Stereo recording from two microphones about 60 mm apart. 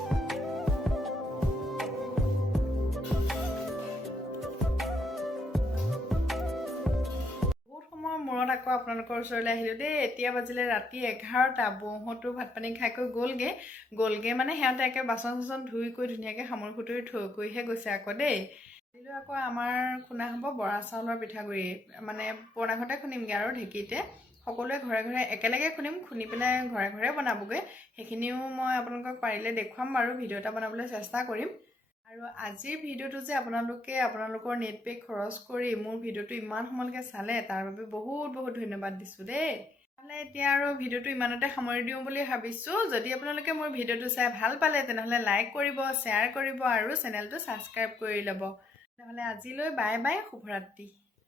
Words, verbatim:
মূৰত আকৌ আপোনালোকৰ ওচৰলৈ আহিলোঁ দেই। এতিয়া বাজিলে ৰাতি এঘাৰটা। বৌহঁতো ভাত পানী খাইকৈ গ'লগে গ'লগে মানে সিহঁতে একে বাচন চাচন ধুই কৰি ধুনীয়াকৈ সামৰি সুতৰি থৈ কৰিহে গৈছে আকৌ দেই। দিলোঁ আকৌ আমাৰ খুন্দা হ'ব বৰা চাউলৰ পিঠাগুড়ি, মানে পুৰণা ঘৰতে খুন্দিমগৈ আৰু ঢেঁকীতে সকলোৱে ঘৰে ঘৰে একেলগে খুন্দিম, খুন্দি পেলাই ঘৰে ঘৰে বনাবগৈ। সেইখিনিও মই আপোনালোকক পাৰিলে দেখুৱাম বাৰু, ভিডিঅ' এটা বনাবলৈ চেষ্টা কৰিম। আৰু আজিৰ ভিডিঅ'টো যে আপোনালোকে আপোনালোকৰ নেট পেক খৰচ কৰি মোৰ ভিডিঅ'টো ইমান সময়লৈকে চালে তাৰ বাবে বহুত বহুত ধন্যবাদ দিছোঁ দেই। তাহলে এতিয়া আৰু ভিডিঅ'টো ইমানতে সামৰি দিওঁ বুলি ভাবিছোঁ। যদি আপোনালোকে মোৰ ভিডিঅ'টো চাই ভাল পালে তেনেহ'লে লাইক কৰিব, শ্বেয়াৰ কৰিব আৰু চেনেলটো ছাবস্ক্ৰাইব কৰি ল'ব। তেনেহ'লে আজিলৈ বাই বাই, শুভৰাত্ৰি।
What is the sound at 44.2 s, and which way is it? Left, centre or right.
Speech, centre.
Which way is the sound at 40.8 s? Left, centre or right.
Right.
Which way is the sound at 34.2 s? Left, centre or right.
Right.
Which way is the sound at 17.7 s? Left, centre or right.
Centre.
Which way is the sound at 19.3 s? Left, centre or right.
Right.